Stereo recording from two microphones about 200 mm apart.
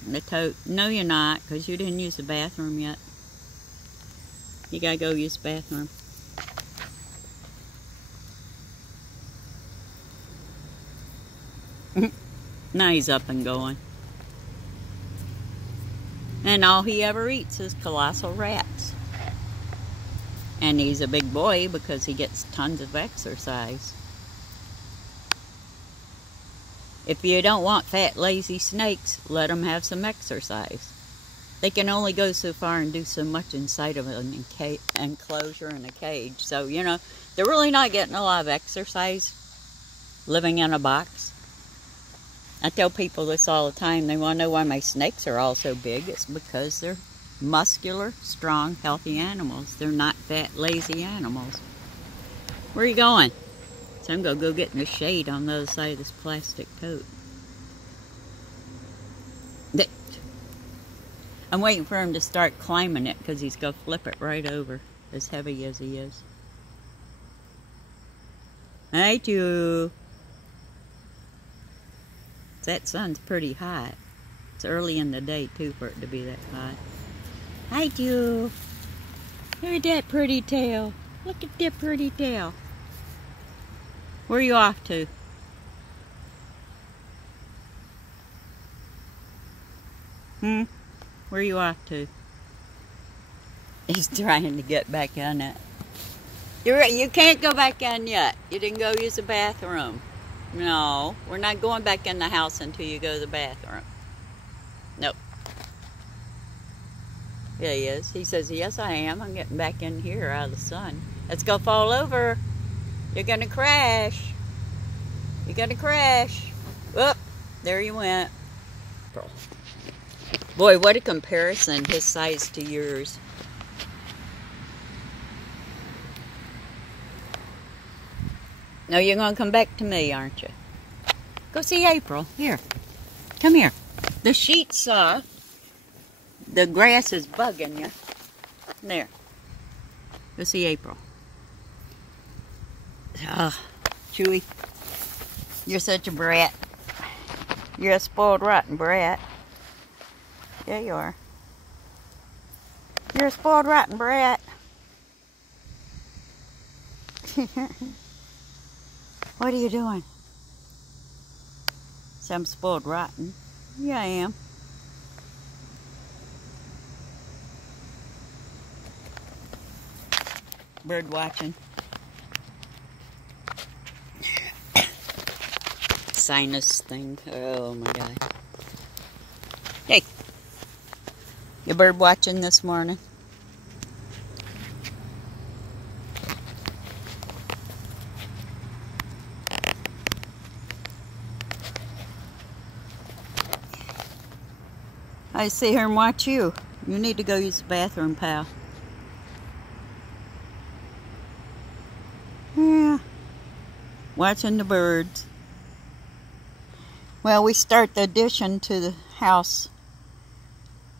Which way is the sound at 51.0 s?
20° left (ahead or behind).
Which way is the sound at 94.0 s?
10° left (ahead or behind).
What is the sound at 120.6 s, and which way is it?
Speech, 10° right (ahead or behind).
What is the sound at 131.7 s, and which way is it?
Speech, 10° right (ahead or behind).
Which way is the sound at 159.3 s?
10° left (ahead or behind).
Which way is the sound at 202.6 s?
Centre (ahead or behind).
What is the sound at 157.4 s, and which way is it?
Speech, 5° left (ahead or behind).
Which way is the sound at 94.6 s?
Centre (ahead or behind).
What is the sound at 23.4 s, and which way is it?
Speech, 15° left (ahead or behind).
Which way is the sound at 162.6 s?
5° right (ahead or behind).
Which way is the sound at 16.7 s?
5° left (ahead or behind).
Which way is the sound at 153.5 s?
10° left (ahead or behind).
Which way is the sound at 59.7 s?
15° left (ahead or behind).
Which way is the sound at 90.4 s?
5° left (ahead or behind).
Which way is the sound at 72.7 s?
15° left (ahead or behind).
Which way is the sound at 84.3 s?
5° left (ahead or behind).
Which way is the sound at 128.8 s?
Centre (ahead or behind).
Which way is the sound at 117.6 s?
15° left (ahead or behind).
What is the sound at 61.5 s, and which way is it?
Speech, 15° left (ahead or behind).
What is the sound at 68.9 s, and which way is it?
Speech, 15° left (ahead or behind).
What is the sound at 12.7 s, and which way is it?
Speech, 10° left (ahead or behind).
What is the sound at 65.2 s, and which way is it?
Speech, 15° left (ahead or behind).